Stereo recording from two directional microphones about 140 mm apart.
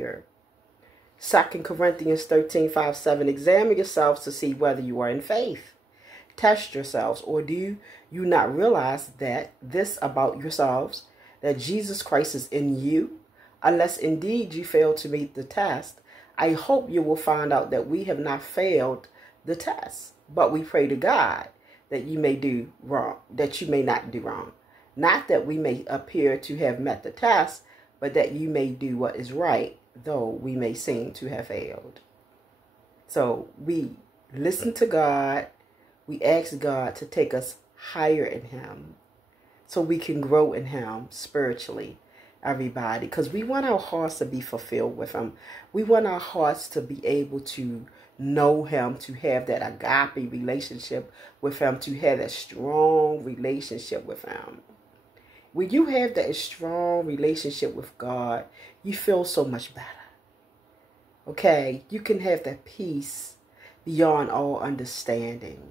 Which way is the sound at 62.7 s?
25° right (ahead or behind).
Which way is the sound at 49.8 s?
30° left (ahead or behind).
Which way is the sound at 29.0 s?
5° left (ahead or behind).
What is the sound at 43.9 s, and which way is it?
Speech, 20° left (ahead or behind).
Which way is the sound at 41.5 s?
Centre (ahead or behind).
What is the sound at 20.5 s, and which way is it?
Speech, 25° left (ahead or behind).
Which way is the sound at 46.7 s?
20° left (ahead or behind).